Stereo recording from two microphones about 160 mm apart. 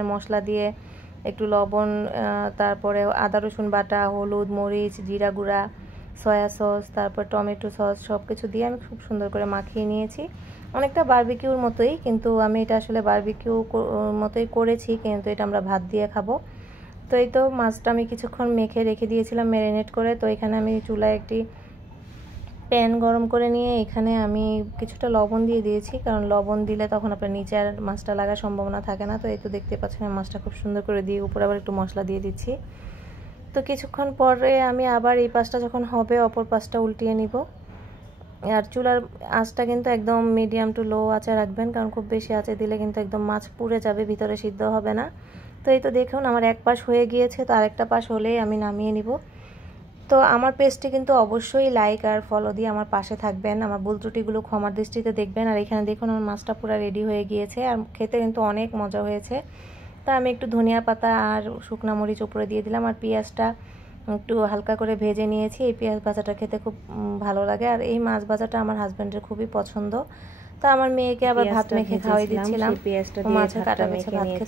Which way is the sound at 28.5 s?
25° right (ahead or behind).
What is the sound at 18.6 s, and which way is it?
A woman's voice, 15° right (ahead or behind).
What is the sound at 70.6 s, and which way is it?
A woman's voice, 10° right (ahead or behind).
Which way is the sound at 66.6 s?
25° right (ahead or behind).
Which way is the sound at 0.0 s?
15° right (ahead or behind).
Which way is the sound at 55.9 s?
5° right (ahead or behind).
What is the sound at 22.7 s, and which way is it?
A woman's voice, 15° right (ahead or behind).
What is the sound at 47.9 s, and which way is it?
A woman's voice, 5° right (ahead or behind).